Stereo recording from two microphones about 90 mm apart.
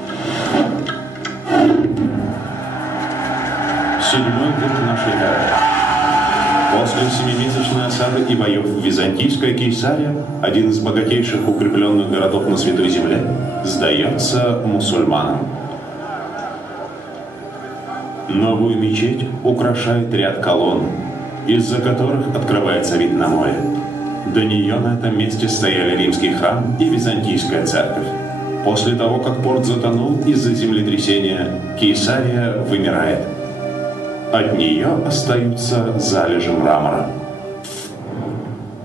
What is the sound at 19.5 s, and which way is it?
A man's voice, 15° left (ahead or behind).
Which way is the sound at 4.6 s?
25° left (ahead or behind).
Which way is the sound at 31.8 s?
15° left (ahead or behind).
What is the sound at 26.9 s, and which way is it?
A man's voice, 10° left (ahead or behind).